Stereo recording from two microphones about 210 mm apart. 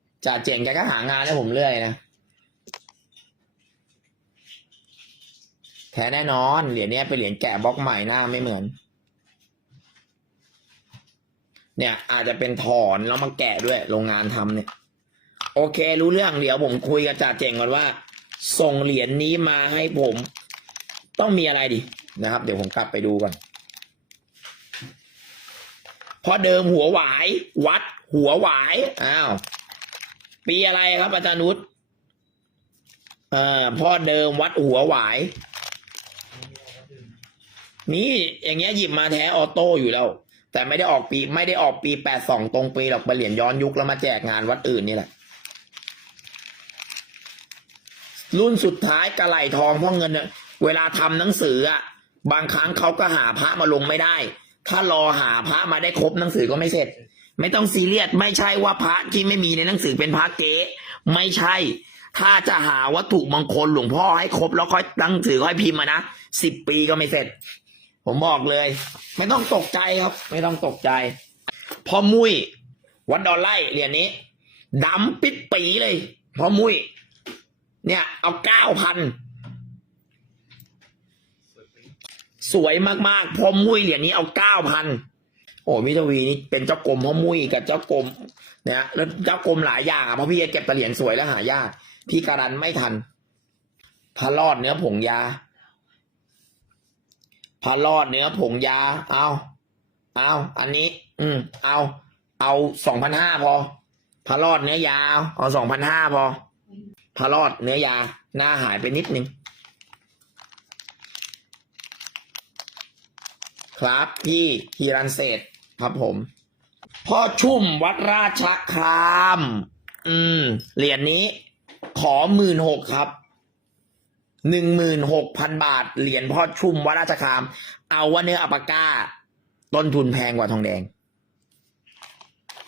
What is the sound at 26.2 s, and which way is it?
Speech, 20° right (ahead or behind).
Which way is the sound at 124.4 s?
15° right (ahead or behind).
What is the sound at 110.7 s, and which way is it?
Computer keyboard, 20° left (ahead or behind).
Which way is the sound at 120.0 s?
20° left (ahead or behind).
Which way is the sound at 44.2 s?
20° right (ahead or behind).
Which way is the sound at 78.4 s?
30° right (ahead or behind).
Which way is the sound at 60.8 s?
5° right (ahead or behind).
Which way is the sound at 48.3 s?
20° right (ahead or behind).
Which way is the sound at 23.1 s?
30° right (ahead or behind).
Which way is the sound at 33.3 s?
25° right (ahead or behind).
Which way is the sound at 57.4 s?
25° right (ahead or behind).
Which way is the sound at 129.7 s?
10° right (ahead or behind).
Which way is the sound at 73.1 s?
20° right (ahead or behind).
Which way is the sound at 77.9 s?
15° right (ahead or behind).